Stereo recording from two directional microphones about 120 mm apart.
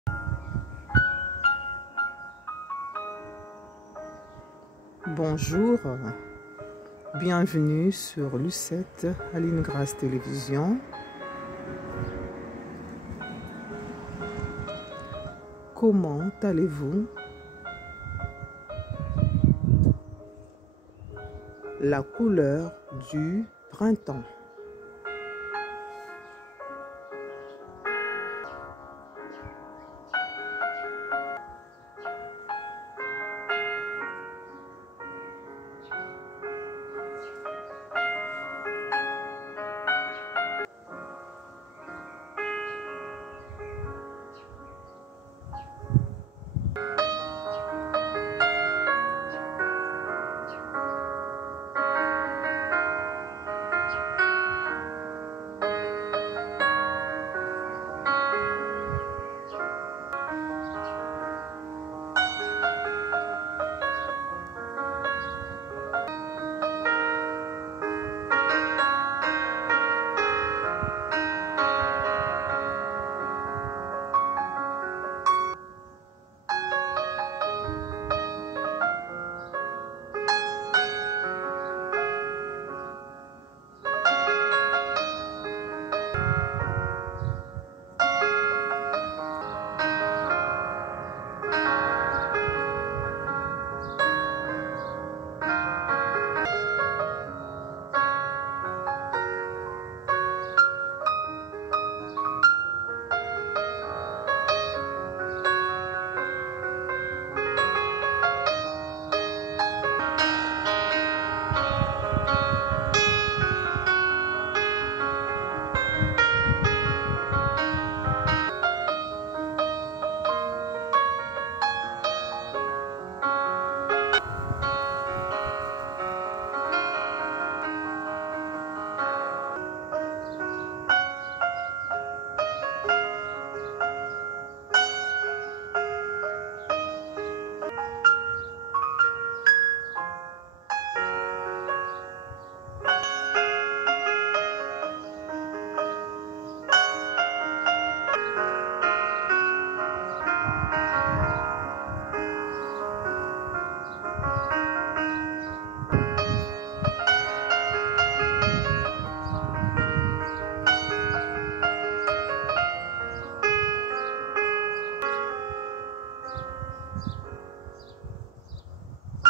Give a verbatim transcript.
Bonjour, bienvenue sur Lucette Aline Grace Télévision. Comment allez-vous? La couleur du printemps.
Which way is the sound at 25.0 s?
20° right (ahead or behind).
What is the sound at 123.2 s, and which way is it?
Music, 30° right (ahead or behind).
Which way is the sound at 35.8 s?
35° right (ahead or behind).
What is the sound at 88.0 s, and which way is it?
Music, 30° right (ahead or behind).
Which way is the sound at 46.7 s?
30° right (ahead or behind).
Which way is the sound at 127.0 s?
30° right (ahead or behind).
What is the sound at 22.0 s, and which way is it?
Speech, 5° left (ahead or behind).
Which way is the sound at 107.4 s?
30° right (ahead or behind).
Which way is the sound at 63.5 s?
25° right (ahead or behind).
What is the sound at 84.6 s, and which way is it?
Music, 30° right (ahead or behind).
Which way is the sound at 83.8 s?
30° right (ahead or behind).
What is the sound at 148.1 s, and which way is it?
Music, 30° right (ahead or behind).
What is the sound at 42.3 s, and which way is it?
Music, 5° left (ahead or behind).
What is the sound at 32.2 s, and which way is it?
Music, 45° left (ahead or behind).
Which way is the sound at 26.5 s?
20° left (ahead or behind).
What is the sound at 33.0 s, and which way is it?
Ice cream truck, 20° left (ahead or behind).